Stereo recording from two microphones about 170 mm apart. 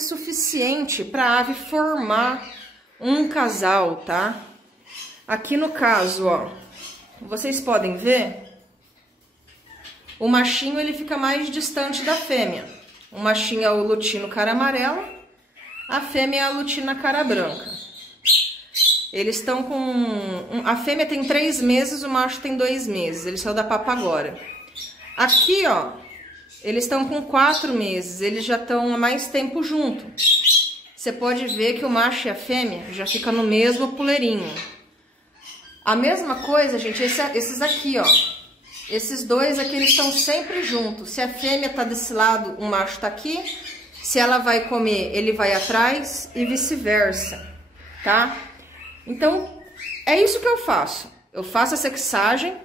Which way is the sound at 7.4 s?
10° right (ahead or behind).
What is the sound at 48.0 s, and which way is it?
Speech, 15° right (ahead or behind).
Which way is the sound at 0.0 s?
20° right (ahead or behind).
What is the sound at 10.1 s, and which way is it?
A woman's voice, 5° right (ahead or behind).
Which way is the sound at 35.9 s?
10° left (ahead or behind).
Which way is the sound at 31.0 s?
Centre (ahead or behind).